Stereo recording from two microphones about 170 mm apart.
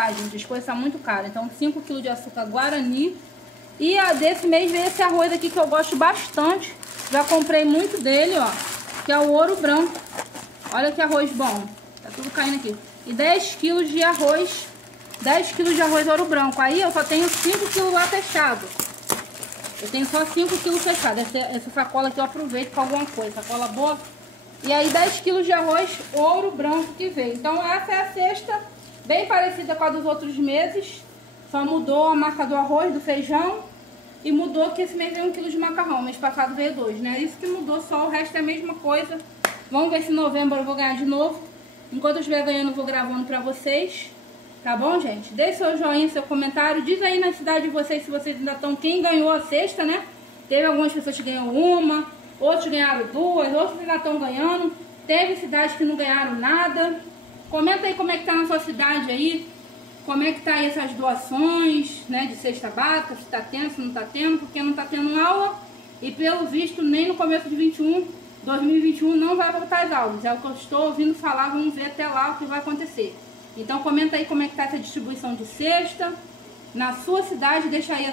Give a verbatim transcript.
Ai, gente, as coisas são muito caras. Então, cinco quilos de açúcar Guarani. E a desse mês veio esse arroz aqui que eu gosto bastante. Já comprei muito dele, ó. Que é o Ouro Branco. Olha que arroz bom. Tá tudo caindo aqui. E dez quilos de arroz. dez quilos de arroz Ouro Branco. Aí eu só tenho cinco quilos lá fechado. Eu tenho só cinco quilos fechado. Essa, essa sacola aqui eu aproveito com alguma coisa. Sacola boa. E aí dez quilos de arroz Ouro Branco que veio. Então essa é a cesta. Bem parecida com a dos outros meses. Só mudou a marca do arroz, do feijão. E mudou que esse mês veio um quilo de macarrão. Mês passado veio dois, né? Isso que mudou só. O resto é a mesma coisa. Vamos ver se em novembro eu vou ganhar de novo. Enquanto eu estiver ganhando, eu vou gravando pra vocês. Tá bom, gente? Deixe seu joinha, seu comentário. Diz aí na cidade de vocês se vocês ainda estão... Quem ganhou a cesta, né? Teve algumas pessoas que ganhou uma. Outros ganharam duas. Outros ainda estão ganhando. Teve cidades que não ganharam nada. Comenta aí como é que tá na sua cidade aí. Como é que tá aí essas doações, né? De cesta básica. Se tá tendo, se não tá tendo. Porque não tá tendo aula. E pelo visto, nem no começo de vinte e um... dois mil e vinte e um não vai voltar às aulas. É o que eu estou ouvindo falar. Vamos ver até lá o que vai acontecer. Então comenta aí como é que tá essa distribuição de cesta na sua cidade. Deixa aí a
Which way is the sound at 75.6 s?
50° right (ahead or behind).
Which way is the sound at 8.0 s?
25° right (ahead or behind).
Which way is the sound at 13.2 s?
25° right (ahead or behind).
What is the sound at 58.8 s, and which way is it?
A woman's voice, 45° right (ahead or behind).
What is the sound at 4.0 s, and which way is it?
Speech, 5° right (ahead or behind).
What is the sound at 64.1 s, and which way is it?
A woman's voice, 45° right (ahead or behind).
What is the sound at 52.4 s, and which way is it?
A woman's voice, 40° right (ahead or behind).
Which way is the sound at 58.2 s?
40° right (ahead or behind).